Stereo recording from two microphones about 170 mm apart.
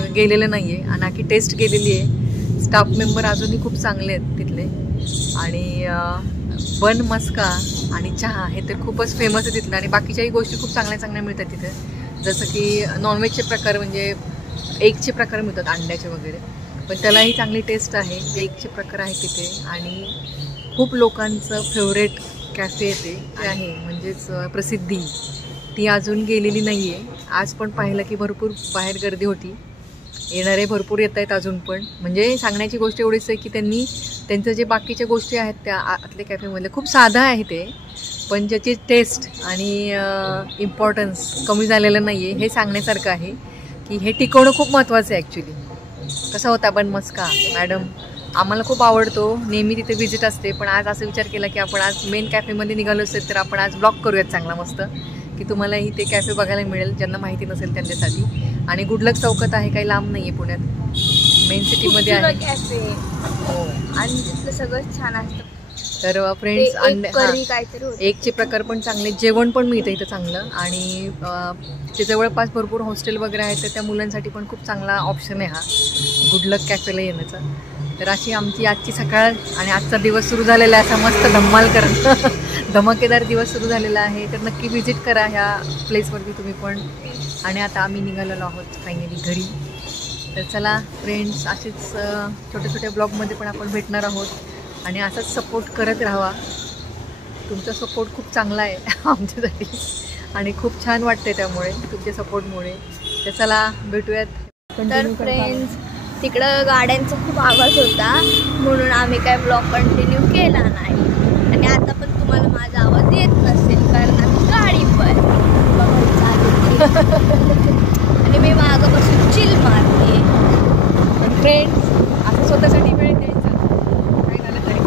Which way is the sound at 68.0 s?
10° right (ahead or behind).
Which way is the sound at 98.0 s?
5° right (ahead or behind).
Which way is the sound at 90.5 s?
5° right (ahead or behind).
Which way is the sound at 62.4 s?
20° left (ahead or behind).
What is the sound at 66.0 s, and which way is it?
Speech, 10° right (ahead or behind).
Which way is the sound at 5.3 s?
5° right (ahead or behind).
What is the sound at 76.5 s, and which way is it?
Speech, 10° right (ahead or behind).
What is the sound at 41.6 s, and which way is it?
Speech, 5° right (ahead or behind).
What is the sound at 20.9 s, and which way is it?
Speech, centre (ahead or behind).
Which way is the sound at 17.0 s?
Centre (ahead or behind).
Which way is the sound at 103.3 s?
Centre (ahead or behind).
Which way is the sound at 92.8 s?
5° right (ahead or behind).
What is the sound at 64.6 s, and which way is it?
Speech, 10° left (ahead or behind).